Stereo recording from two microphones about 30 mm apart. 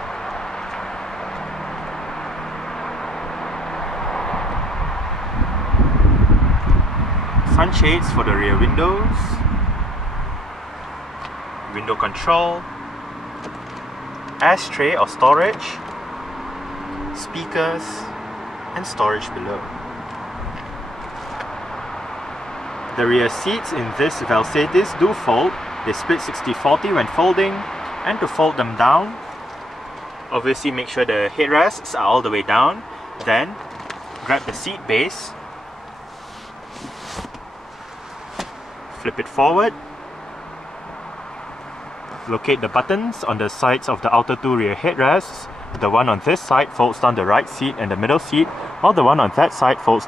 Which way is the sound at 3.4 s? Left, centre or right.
Left.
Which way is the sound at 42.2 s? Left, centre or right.
Centre.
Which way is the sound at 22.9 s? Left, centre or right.
Centre.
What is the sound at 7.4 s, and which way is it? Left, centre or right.
Speech, centre.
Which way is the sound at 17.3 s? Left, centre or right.
Centre.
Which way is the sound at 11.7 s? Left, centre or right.
Centre.